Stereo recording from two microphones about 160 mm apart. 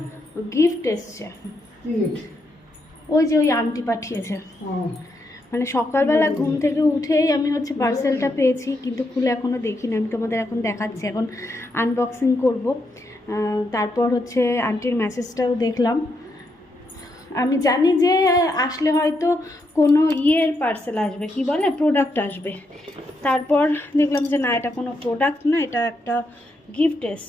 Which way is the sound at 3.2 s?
20° left (ahead or behind).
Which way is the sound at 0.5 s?
20° left (ahead or behind).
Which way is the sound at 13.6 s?
20° left (ahead or behind).